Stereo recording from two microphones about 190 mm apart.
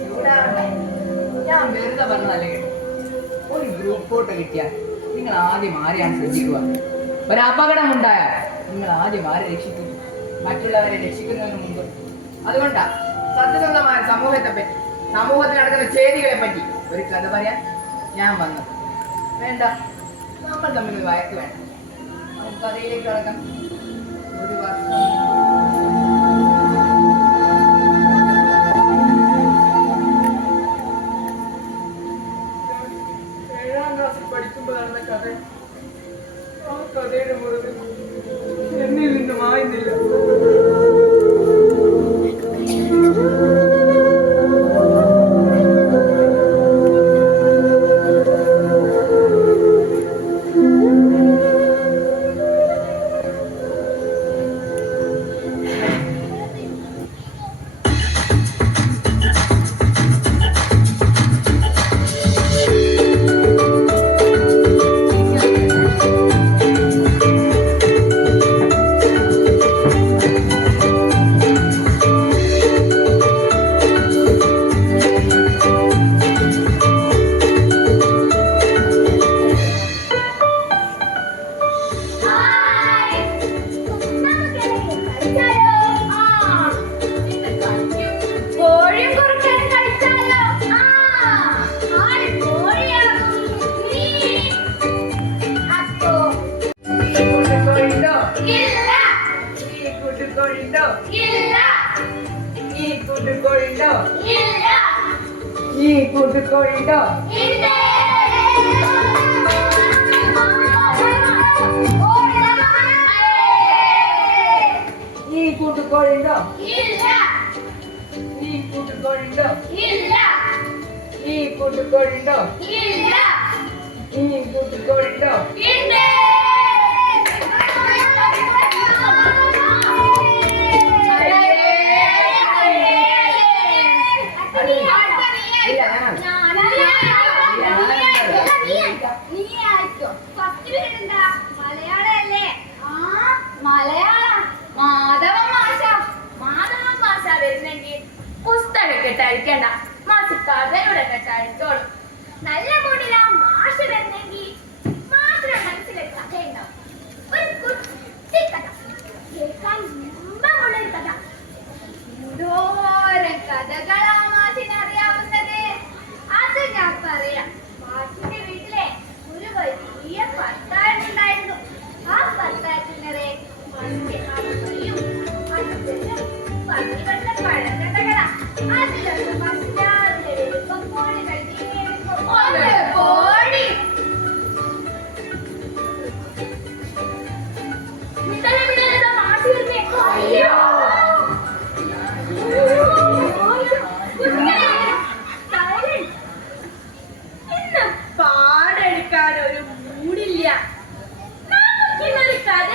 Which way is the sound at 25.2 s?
30° left (ahead or behind).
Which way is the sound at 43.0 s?
35° left (ahead or behind).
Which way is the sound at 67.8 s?
35° left (ahead or behind).